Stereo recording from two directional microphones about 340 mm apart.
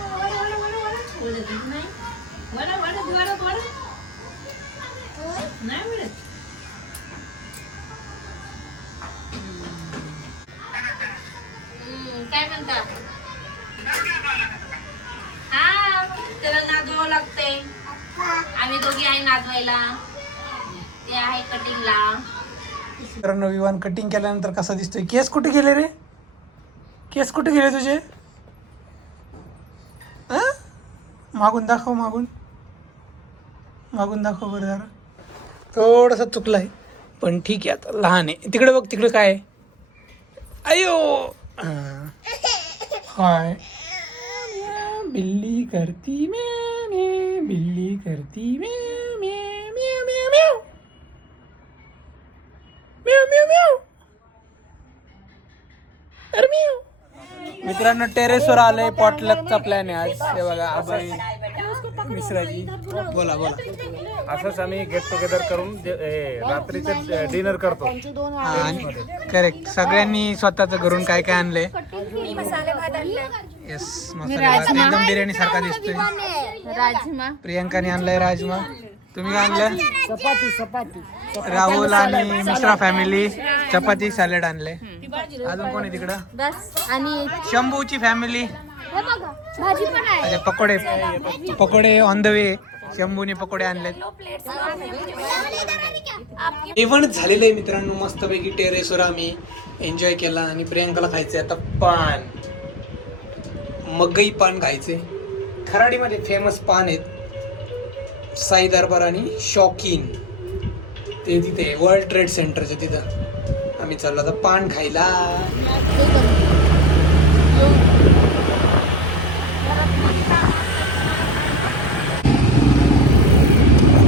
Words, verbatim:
नाही मिळत. काय म्हणता? हा त्याला नादवावं लागतंय. आम्ही दोघी आहे नादवायला, ते आहे कटिंगला. मित्रांनो विवान कटिंग केल्यानंतर कसा दिसतोय. केस कुठे गेले रे? केस कुठे गेले तुझे? मागून दाखव, मागून मागून दाखव बरं जरा. थोडासा चुकलाय पण ठीक आहे, आता लहान आहे. तिकडे बघ, तिकडे काय आहे? अयो हाय बिल्ली करती म्याव म्याव, बिल्ली करती म्याव म्याव म्याव म्याव म्याव म्याव म्याव. अरे म्याव. मित्रांनो टेरेसवर आलंय. पॉटलकचा प्लॅन आहे आज. हे बघा अभय मिश्राजी. बोला बोला. असंच आम्ही गेट टुगेदर करून रात्रीचं डिनर करतो. करेक्ट. सगळ्यांनी स्वतःच घरून काय काय आणलंय. मसाले भात आणले. येस मसाले भात एकदम बिर्याणी सारखा दिसतोय. राजमा प्रियंकाने आणलाय. राजमा तुम्ही काय आणलं? चपाती. चपाती राहुल आणि मिश्रा फॅमिली चपाती सॅलड आणले. अजून कोणी तिकडं? बस. आणि शंभूची फॅमिली भाजी पण आहे. पकोडे पकोडे ऑन द वे. शंभूने पकोडे आणलेत. जेवण झालेलं आहे मित्रांनो. मस्तपैकी टेरेसवर आम्ही एन्जॉय केला. आणि प्रियंकाला खायचंय आता पान. मगई पान खायचे. खराडीमध्ये फेमस पान आहेत. साई दरबार आणि शौकीन ते तिथे वर्ल्ड ट्रेड सेंटरच्या तिथं आम्ही चाललो आता पान खायला.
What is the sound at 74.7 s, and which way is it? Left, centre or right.
A child's voice, centre.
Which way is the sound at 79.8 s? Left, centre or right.
Centre.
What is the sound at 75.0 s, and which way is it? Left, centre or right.
A child's voice, centre.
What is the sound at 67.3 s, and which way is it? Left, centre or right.
Speech, centre.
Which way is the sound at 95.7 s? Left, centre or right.
Centre.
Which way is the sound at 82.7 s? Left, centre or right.
Centre.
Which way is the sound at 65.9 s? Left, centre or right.
Centre.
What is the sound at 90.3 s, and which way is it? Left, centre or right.
Speech, centre.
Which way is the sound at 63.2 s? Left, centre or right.
Centre.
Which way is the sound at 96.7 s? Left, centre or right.
Centre.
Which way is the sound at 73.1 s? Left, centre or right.
Right.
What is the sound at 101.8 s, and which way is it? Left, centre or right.
Speech, centre.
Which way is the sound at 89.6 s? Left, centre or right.
Centre.